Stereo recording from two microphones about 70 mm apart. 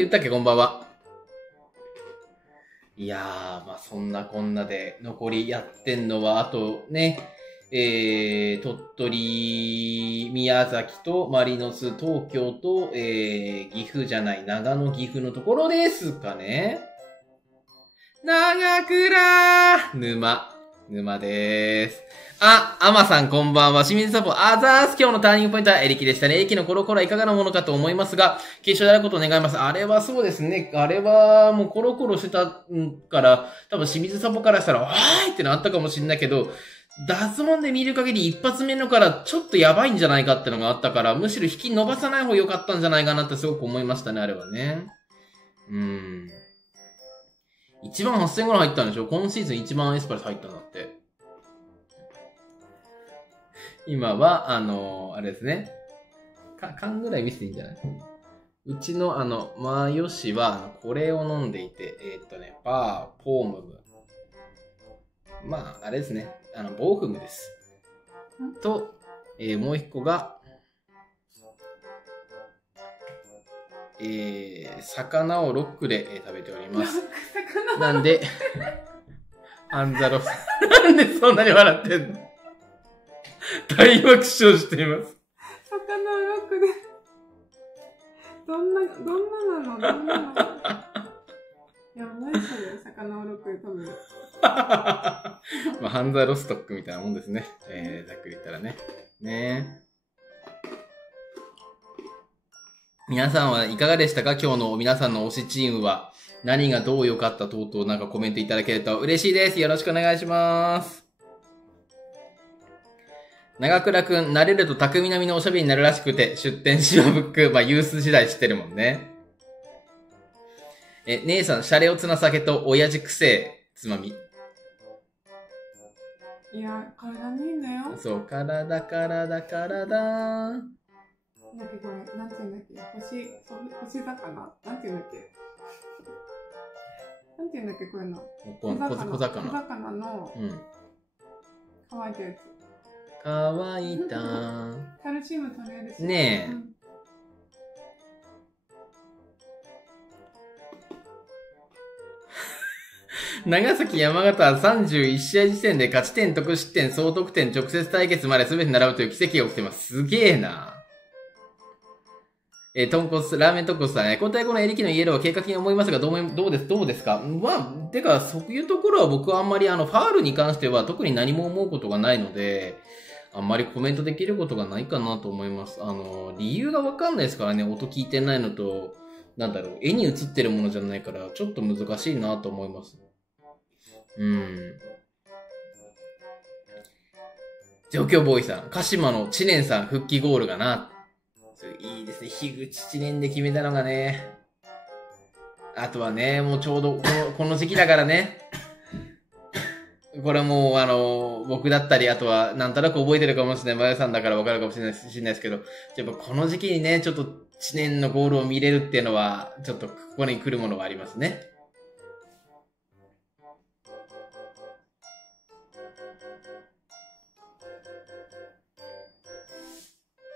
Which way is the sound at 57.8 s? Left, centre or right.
Right.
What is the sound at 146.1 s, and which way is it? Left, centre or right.
Speech, centre.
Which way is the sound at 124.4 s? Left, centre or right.
Right.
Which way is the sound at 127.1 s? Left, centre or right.
Right.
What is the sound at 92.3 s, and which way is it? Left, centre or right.
Speech, centre.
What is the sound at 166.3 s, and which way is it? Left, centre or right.
Speech, right.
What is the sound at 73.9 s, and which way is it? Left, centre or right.
Speech, centre.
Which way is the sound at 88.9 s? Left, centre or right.
Right.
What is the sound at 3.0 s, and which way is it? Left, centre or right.
Music, centre.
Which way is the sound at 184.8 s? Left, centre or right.
Right.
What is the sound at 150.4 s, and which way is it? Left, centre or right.
Music, right.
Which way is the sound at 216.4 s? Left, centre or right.
Right.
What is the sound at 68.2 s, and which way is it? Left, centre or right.
Speech, centre.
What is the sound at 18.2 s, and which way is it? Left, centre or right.
Music, centre.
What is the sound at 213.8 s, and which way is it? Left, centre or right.
Organ, right.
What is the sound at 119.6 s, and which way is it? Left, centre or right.
Music, right.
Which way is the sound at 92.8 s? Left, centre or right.
Right.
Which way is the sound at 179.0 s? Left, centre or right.
Centre.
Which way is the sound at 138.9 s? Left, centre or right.
Centre.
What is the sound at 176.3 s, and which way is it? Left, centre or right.
Speech, centre.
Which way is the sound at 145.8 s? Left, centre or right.
Right.